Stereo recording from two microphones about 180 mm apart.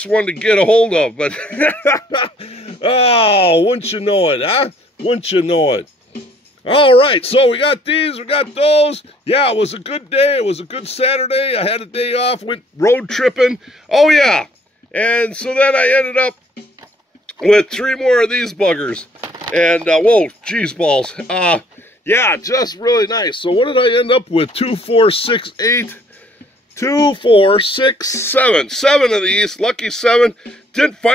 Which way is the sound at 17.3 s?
5° left (ahead or behind).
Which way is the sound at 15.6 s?
5° left (ahead or behind).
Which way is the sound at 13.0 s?
Centre (ahead or behind).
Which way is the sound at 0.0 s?
5° left (ahead or behind).